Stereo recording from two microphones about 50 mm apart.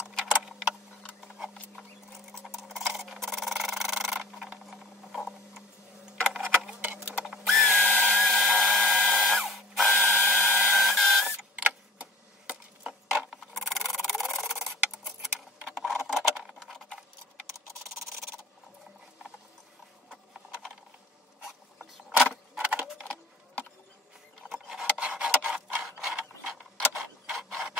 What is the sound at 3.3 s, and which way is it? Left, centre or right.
Wood, centre.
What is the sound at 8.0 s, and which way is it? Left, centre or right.
Hair dryer, centre.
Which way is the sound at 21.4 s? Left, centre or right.
Centre.